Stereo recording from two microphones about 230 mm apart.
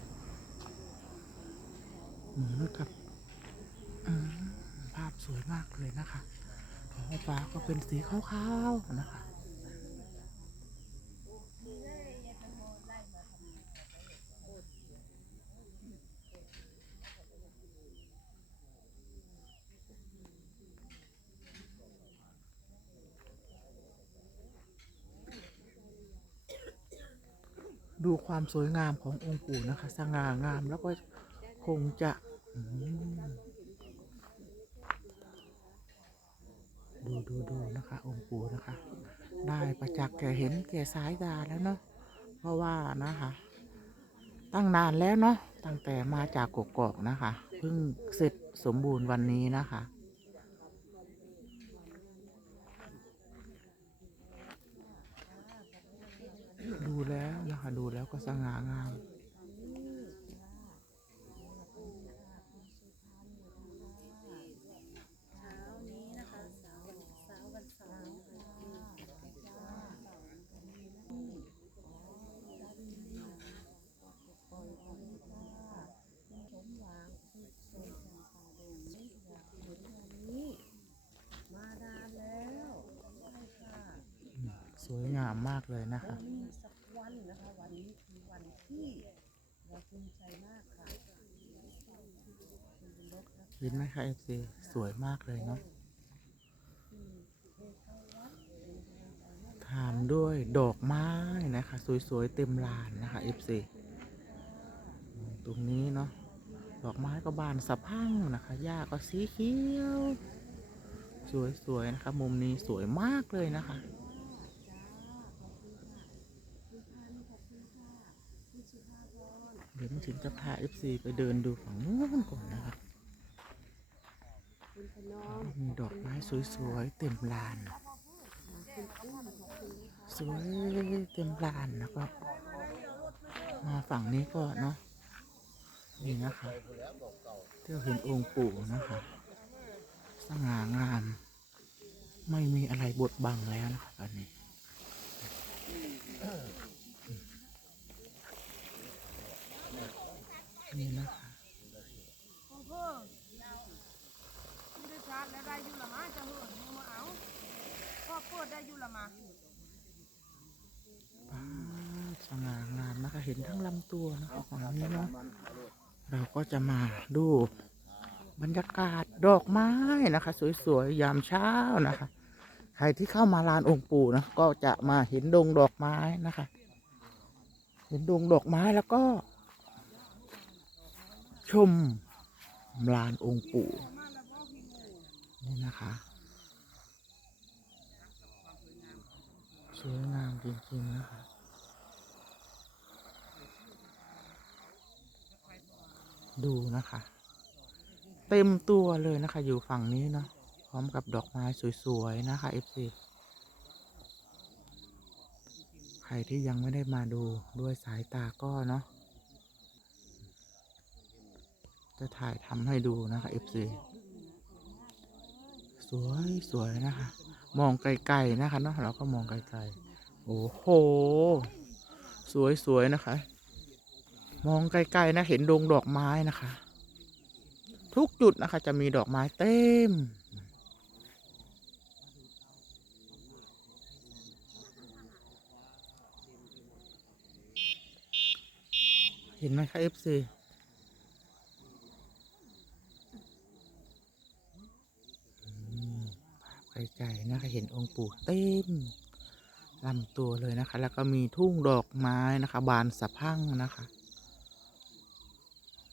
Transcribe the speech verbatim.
ครับภาพสวยมากเลยนะคะท้องฟ้าก็เป็นสีขาวๆนะคะดูความสวยงามขององค์ปู่นะคะสง่างามแล้วก็คงจะดูดูดูนะคะองค์ปู่นะคะได้ประจักษ์แก่เห็นแก่สายตาแล้วเนาะเพราะว่านะคะตั้งนานแล้วเนาะตั้งแต่มาจากกกอกนะคะเพิ่งเสร็จสมบูรณ์วันนี้นะคะดูแล้วนะคะดูแล้วก็สง่างามสวยงามมากเลยนะคะวันนะคะวันนี้คือวันที่เราภูมิใจมากค่ะเห็นไหมคะเอฟซีสวยมากเลยเนาะทำด้วยดอกไม้นะคะสวยๆเต็มลานนะคะเอฟซีตรงนี้เนาะดอกไม้ก็บานสะพรั่งนะคะหญ้าก็สีเขียวสวยๆนะคะมุมนี้สวยมากเลยนะคะเดี๋ยวมาถึงจะพา เอฟ ซี ไปเดินดูฝั่งนู้นก่อนนะคะมีดอกไม้สวยๆเต็มลานสวยเต็มลานแล้วก็มาฝั่งนี้ก็เนาะนี่นะคะเที่ยวเห็นองค์ปู่นะคะสง่างามไม่มีอะไรบดบังแล้วนะคะตอนนี้นี่นะคะไม่ได้ชาร์จแล้วได้อยู่ละมาจะเหินมาเอาพ่อเปิดได้อยู่ละมาสง่างามนะคะเห็นทั้งลำตัวนะคะฝั่งนี้เนาะเราก็จะมาดูบรรยากาศดอกไม้นะคะสวยๆยามเช้านะคะใครที่เข้ามาลานองค์ปู่นะก็จะมาเห็นดงดอกไม้นะคะเห็นดงดอกไม้แล้วก็ชมลานองค์ปู่นี่นะคะสวยงามจริงๆนะคะดูนะคะเต็มตัวเลยนะคะอยู่ฝั่งนี้เนาะพร้อมกับดอกไม้สวยๆนะคะ เอฟ ซี ใครที่ยังไม่ได้มาดูด้วยสายตาก็เนาะจะถ่ายทำให้ดูนะคะ เอฟ ซี สวยสวยนะคะมองไกลๆนะคะเนาะเราก็มองไกลๆโอ้โหสวยสวยนะคะมองไกลๆนะเห็นดงดอกไม้นะคะทุกจุดนะคะจะมีดอกไม้เต็มเห็นไหมคะ เอฟ ซี ไกลๆนะคะเห็นองค์ปู่เต็มลำตัวเลยนะคะแล้วก็มีทุ่งดอกไม้นะคะบานสะพรั่งนะคะ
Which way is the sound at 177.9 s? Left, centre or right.
Centre.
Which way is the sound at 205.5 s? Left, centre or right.
Right.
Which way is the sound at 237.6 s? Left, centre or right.
Right.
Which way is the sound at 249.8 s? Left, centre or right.
Centre.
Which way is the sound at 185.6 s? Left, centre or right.
Centre.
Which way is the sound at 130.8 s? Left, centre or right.
Centre.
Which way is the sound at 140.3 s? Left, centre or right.
Centre.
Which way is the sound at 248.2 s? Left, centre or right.
Centre.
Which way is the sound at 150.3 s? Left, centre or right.
Left.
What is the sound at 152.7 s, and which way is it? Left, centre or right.
Snake, centre.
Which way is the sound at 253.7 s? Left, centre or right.
Centre.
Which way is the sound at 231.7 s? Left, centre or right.
Right.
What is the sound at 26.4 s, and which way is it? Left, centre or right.
Cough, right.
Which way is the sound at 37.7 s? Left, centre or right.
Centre.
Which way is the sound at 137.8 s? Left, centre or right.
Right.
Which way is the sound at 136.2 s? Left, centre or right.
Centre.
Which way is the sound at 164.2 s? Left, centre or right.
Right.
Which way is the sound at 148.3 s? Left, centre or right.
Right.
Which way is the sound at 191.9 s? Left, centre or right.
Centre.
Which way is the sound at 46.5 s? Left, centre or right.
Centre.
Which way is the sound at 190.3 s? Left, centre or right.
Left.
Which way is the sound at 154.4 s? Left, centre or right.
Centre.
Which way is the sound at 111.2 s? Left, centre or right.
Centre.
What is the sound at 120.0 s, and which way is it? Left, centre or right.
Speech, centre.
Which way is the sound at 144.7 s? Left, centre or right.
Right.